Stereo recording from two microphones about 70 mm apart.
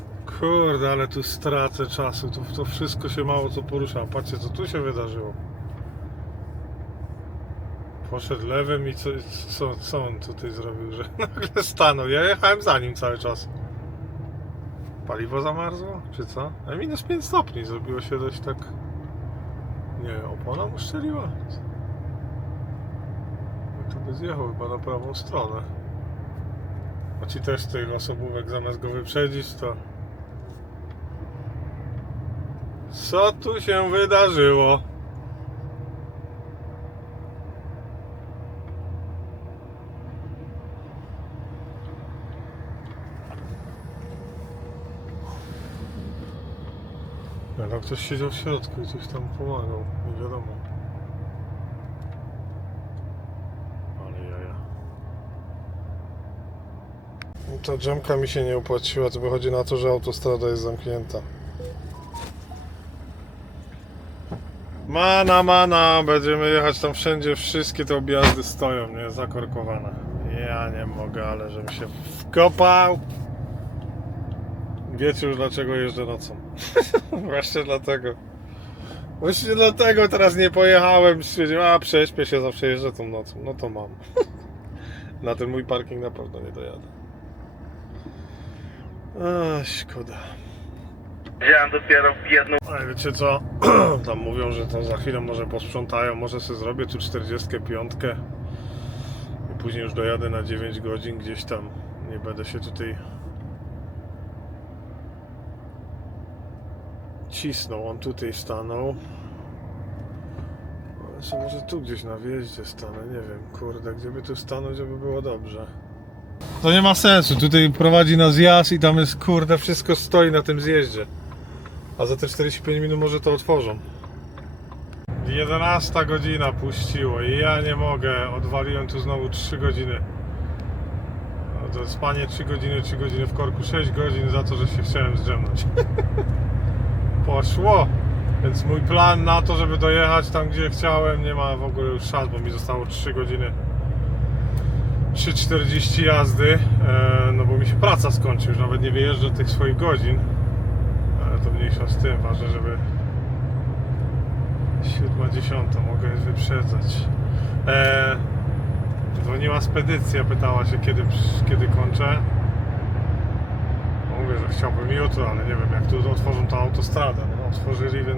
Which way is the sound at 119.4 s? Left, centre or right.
Right.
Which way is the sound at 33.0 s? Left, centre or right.
Centre.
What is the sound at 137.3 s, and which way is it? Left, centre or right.
Speech, right.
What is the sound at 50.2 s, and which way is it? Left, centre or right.
Speech, right.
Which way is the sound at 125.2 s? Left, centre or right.
Centre.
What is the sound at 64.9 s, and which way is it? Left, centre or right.
Speech, centre.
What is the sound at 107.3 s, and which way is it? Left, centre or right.
Speech, right.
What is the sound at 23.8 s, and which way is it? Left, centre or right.
Speech, centre.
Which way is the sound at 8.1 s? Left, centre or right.
Right.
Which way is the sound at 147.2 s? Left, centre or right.
Right.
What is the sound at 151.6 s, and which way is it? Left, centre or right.
Speech, right.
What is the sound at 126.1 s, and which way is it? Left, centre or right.
Speech, centre.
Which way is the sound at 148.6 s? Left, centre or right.
Centre.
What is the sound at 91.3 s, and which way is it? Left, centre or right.
Speech, left.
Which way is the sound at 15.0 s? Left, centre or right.
Centre.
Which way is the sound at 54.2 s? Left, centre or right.
Centre.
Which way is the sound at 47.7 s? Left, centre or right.
Right.